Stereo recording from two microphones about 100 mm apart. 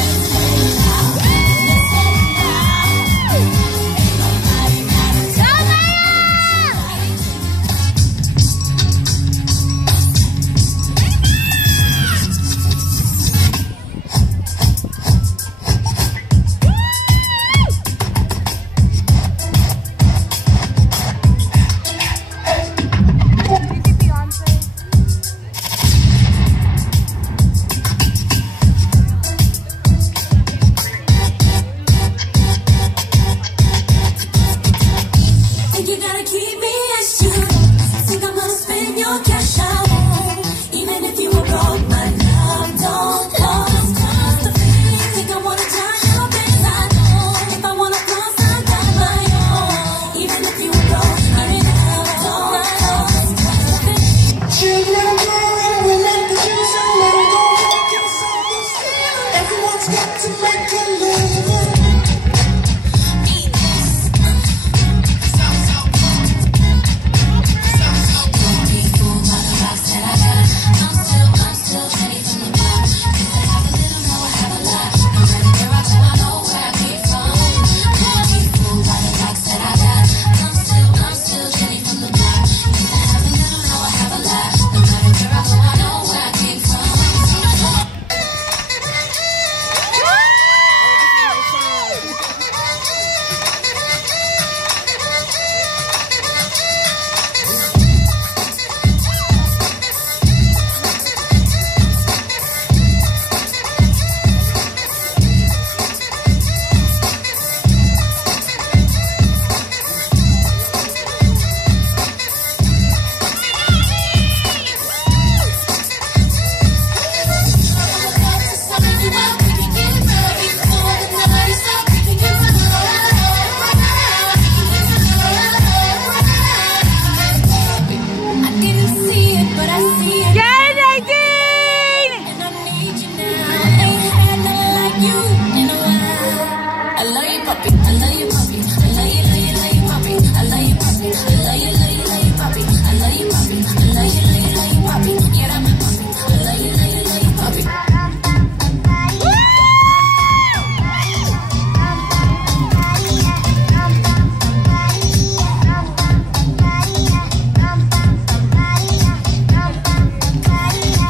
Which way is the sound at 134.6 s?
35° left (ahead or behind).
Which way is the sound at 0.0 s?
35° left (ahead or behind).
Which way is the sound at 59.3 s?
25° left (ahead or behind).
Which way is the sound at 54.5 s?
25° left (ahead or behind).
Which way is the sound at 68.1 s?
30° left (ahead or behind).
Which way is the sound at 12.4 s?
30° left (ahead or behind).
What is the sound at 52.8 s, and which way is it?
Music, 30° left (ahead or behind).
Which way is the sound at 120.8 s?
25° left (ahead or behind).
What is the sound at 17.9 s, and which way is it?
Music, 30° left (ahead or behind).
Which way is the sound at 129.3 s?
30° left (ahead or behind).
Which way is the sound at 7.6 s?
30° left (ahead or behind).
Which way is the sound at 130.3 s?
10° right (ahead or behind).